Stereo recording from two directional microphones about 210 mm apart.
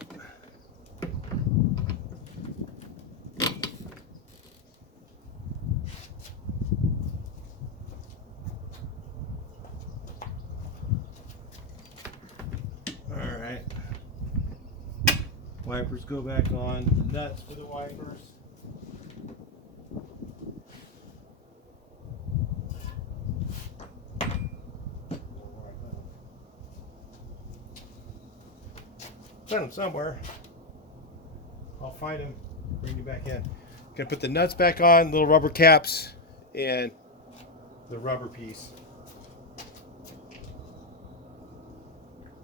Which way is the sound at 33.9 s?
55° left (ahead or behind).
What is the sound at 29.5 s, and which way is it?
Speech, 35° left (ahead or behind).